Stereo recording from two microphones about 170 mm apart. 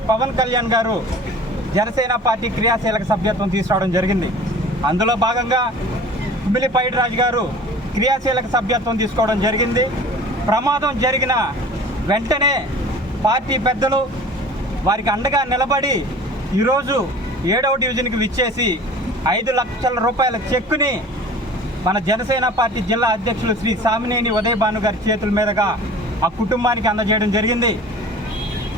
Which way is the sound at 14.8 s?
20° right (ahead or behind).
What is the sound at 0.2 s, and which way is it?
Speech, 20° right (ahead or behind).